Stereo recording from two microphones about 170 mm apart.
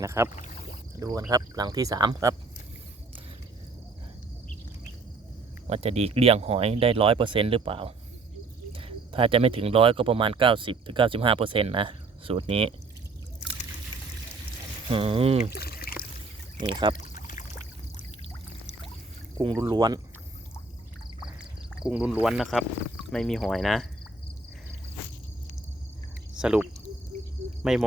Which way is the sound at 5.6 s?
40° right (ahead or behind).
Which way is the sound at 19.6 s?
25° right (ahead or behind).